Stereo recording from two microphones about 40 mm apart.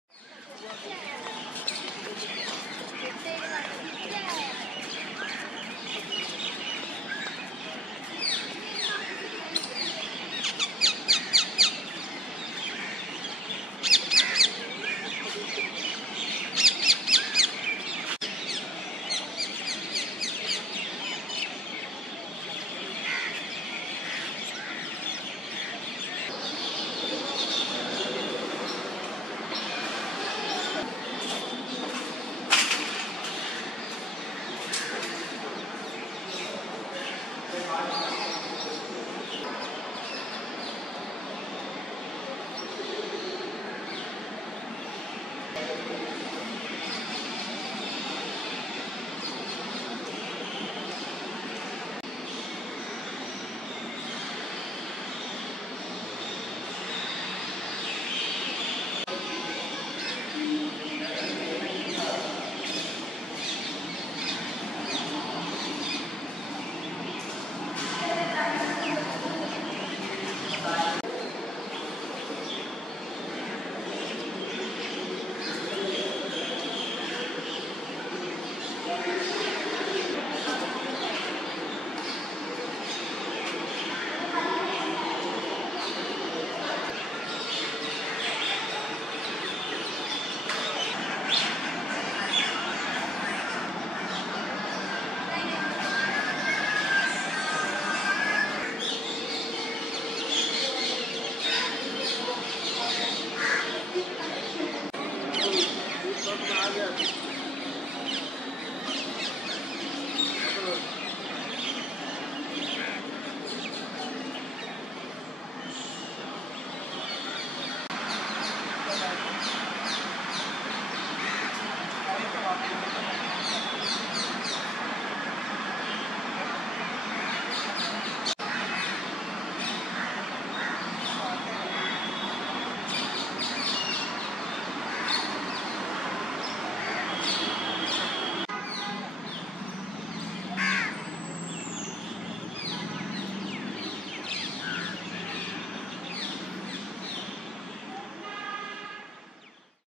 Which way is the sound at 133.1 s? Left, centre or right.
Left.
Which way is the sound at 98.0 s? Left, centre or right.
Centre.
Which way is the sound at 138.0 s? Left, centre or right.
Centre.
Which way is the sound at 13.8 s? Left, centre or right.
Centre.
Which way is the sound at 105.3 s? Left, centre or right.
Right.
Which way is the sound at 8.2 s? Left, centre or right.
Left.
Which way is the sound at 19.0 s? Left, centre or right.
Centre.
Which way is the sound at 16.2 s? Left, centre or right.
Centre.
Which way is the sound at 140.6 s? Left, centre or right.
Centre.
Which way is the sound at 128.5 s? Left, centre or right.
Centre.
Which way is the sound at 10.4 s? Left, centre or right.
Centre.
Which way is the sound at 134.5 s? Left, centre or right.
Centre.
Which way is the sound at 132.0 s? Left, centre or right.
Centre.